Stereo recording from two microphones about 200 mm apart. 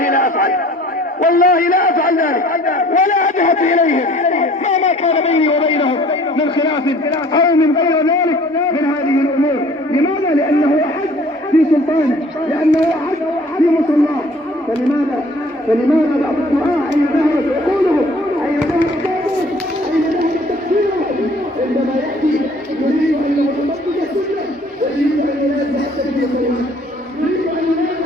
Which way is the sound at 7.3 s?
20° left (ahead or behind).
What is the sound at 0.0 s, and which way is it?
A man's voice, 45° left (ahead or behind).